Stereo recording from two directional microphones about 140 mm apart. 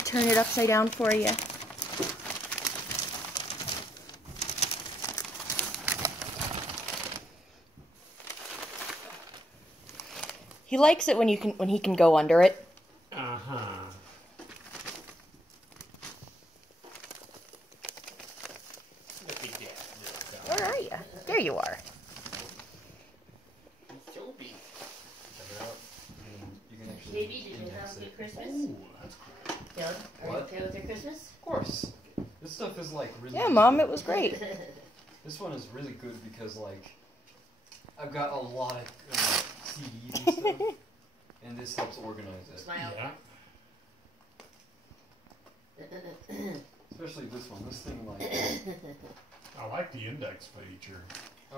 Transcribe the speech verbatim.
turn it upside down for you. He likes it when you can when he can go under it. Uh-huh. Look at that. Where are you? There you are. He's so big. Check it out. You can actually Baby, did you have a good Christmas? Ooh, that's cool. Caleb, are what? you okay with your Christmas? Of course. This stuff is like really Yeah, Mom, it was great. This one is really good because like I've got a lot of uh, C Ds and stuff, and this helps organize it. Smile. Yeah. Especially this one. This thing, like... I like the index feature.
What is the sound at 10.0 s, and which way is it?
Speech, 5° left (ahead or behind).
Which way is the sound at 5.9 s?
15° right (ahead or behind).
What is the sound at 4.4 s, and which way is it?
Crumpling, 50° left (ahead or behind).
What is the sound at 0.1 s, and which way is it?
Speech, 15° left (ahead or behind).